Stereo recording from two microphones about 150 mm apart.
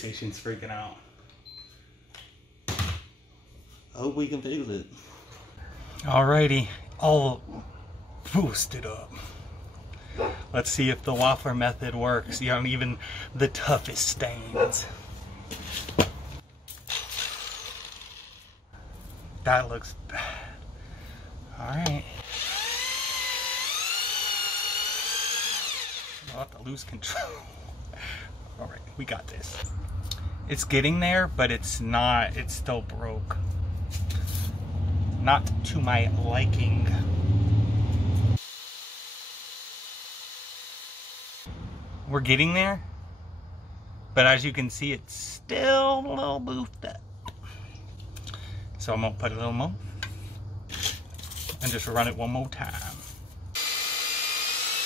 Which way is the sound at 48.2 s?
5° left (ahead or behind).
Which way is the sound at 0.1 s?
20° left (ahead or behind).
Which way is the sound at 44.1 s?
Centre (ahead or behind).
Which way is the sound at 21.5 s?
5° left (ahead or behind).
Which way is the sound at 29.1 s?
5° left (ahead or behind).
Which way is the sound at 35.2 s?
Centre (ahead or behind).